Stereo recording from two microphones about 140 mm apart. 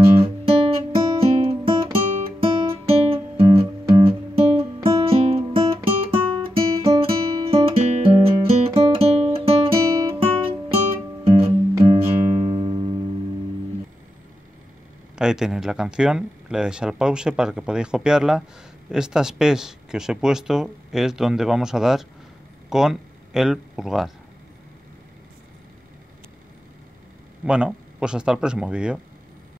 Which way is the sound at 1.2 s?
40° right (ahead or behind).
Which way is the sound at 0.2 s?
40° right (ahead or behind).